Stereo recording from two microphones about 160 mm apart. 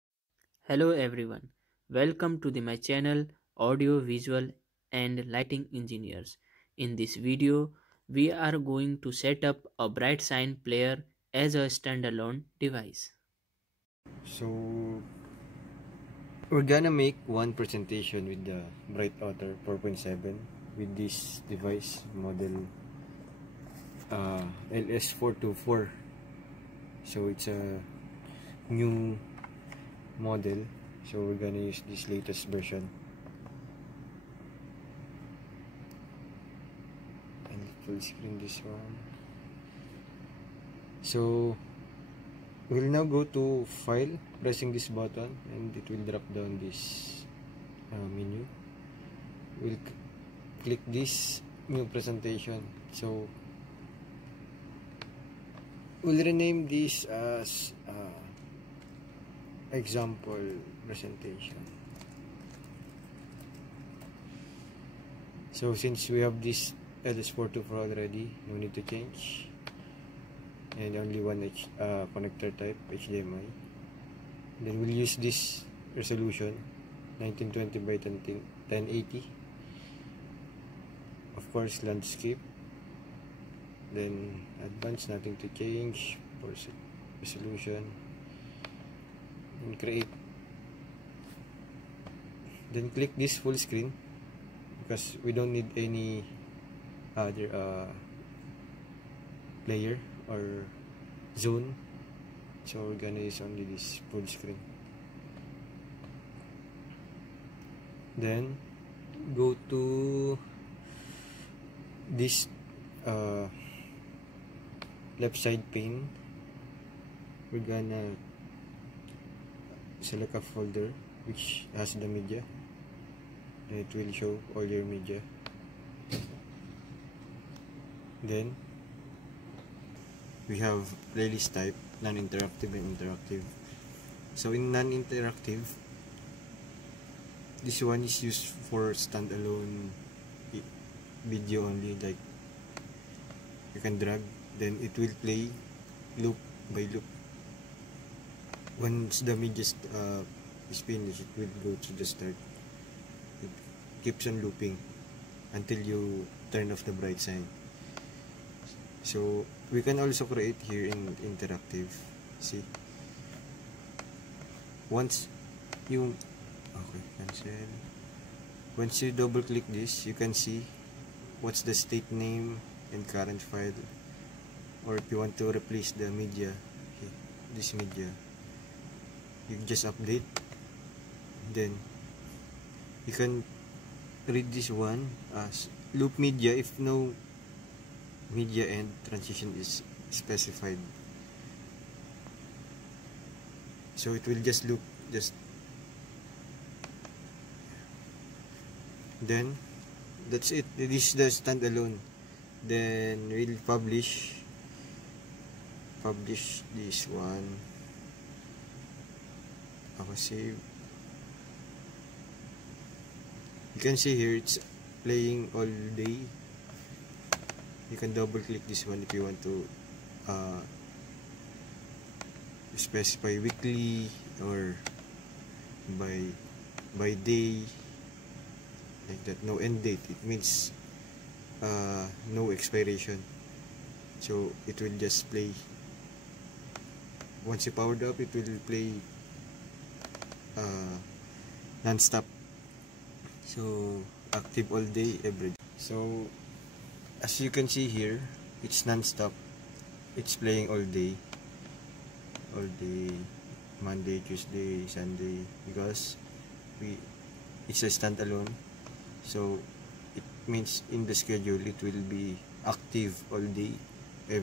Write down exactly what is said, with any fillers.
Hello everyone, welcome to the, my channel Audio, Visual and Lighting Engineers. In this video, we are going to set up a BrightShine player as a standalone device. So, we're gonna make one presentation with the BrightOtter four point seven with this device model uh, L S four twenty-four. So it's a new model, so we're gonna use this latest version. And full screen this one. So we'll now go to File, pressing this button, and it will drop down this uh, menu. We'll click this new presentation. So we'll rename this as uh, example presentation. So since we have this L S four twenty-four already, no need to change, and only one H, uh, connector type, H D M I. Then we'll use this resolution nineteen twenty by ten eighty, of course landscape. Then advanced, nothing to change, for resolution, and create. Then click this full screen because we don't need any other uh, layer or zone, so we're gonna use only this full screen. Then go to this uh, left side pane. We're gonna select a folder which has the media, and it will show all your media. Then we have playlist type, non-interactive and interactive. So in non-interactive, this one is used for standalone video only, like you can drag, then it will play loop by loop. Once the media uh, is finished, it will go to the start. It keeps on looping until you turn off the BrightShine. So we can also create here in interactive. See, once you okay cancel. Once you double click this, you can see what's the state name and current file. Or if you want to replace the media, okay, this media, you just update. Then you can read this one as loop media if no media and transition is specified. So it will just loop, just then that's it. This is the standalone. Then we'll publish publish this one. Ako save. You can see here it's playing all day. You can double click this one if you want to uh, specify weekly or by by day, like that. No end date, it means uh, no expiration, so it will just play. Once you powered up, it will play uh, non-stop, so active all day every day. So as you can see here, it's non-stop. It's playing all day, all day, Monday, Tuesday, Sunday, because we it's a standalone. So it means in the schedule it will be active all day.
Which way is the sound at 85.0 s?
50° left (ahead or behind).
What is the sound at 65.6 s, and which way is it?
Speech, 55° left (ahead or behind).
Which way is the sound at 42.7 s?
60° left (ahead or behind).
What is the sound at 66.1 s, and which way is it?
Speech, 50° left (ahead or behind).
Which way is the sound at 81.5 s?
55° left (ahead or behind).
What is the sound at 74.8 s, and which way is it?
Speech, 55° left (ahead or behind).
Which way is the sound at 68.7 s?
55° left (ahead or behind).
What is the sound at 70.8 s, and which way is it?
Speech, 50° left (ahead or behind).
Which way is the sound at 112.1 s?
55° left (ahead or behind).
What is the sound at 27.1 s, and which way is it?
Speech, 80° left.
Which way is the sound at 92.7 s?
55° left (ahead or behind).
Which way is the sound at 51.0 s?
55° left (ahead or behind).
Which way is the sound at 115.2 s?
45° left (ahead or behind).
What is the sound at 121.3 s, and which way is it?
Speech, 55° left (ahead or behind).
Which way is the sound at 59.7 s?
60° left (ahead or behind).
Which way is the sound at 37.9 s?
45° left (ahead or behind).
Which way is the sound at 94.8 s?
50° left (ahead or behind).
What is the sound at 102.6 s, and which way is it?
Speech, 50° left (ahead or behind).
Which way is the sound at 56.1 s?
55° left (ahead or behind).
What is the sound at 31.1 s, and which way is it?
Speech, 40° left (ahead or behind).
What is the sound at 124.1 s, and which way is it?
Speech, 50° left (ahead or behind).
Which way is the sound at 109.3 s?
60° left (ahead or behind).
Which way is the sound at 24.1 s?
50° left (ahead or behind).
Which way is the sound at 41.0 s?
65° left (ahead or behind).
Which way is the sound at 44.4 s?
60° left (ahead or behind).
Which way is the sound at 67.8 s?
40° left (ahead or behind).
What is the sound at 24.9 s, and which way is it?
Speech, 70° left (ahead or behind).